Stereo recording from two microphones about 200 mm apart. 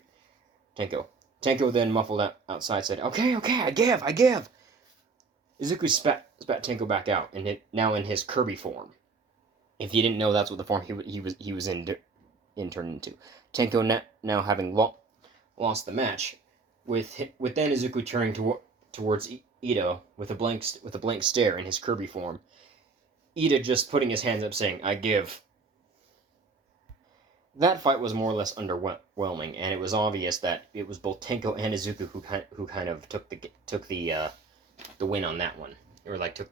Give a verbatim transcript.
Tenko. Tenko then, muffled out outside, said, "Okay, okay, I give, I give." Izuku spat, spat Tenko back out, and it, now in his Kirby form. If you didn't know, that's what the form he, he was he was in, in turned into. Tenko na now having lo lost the match, with with then Izuku turning to towards Ida with a blank with a blank stare in his Kirby form. Ida just putting his hands up, saying, "I give." That fight was more or less underwhelming, and it was obvious that it was both Tenko and Izuku who kind who kind of took the took the uh, the win on that one, or like took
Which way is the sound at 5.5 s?
20° right (ahead or behind).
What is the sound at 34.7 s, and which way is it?
Speech, 35° right (ahead or behind).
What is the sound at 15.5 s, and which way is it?
Speech, 30° right (ahead or behind).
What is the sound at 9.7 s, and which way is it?
Speech, 25° right (ahead or behind).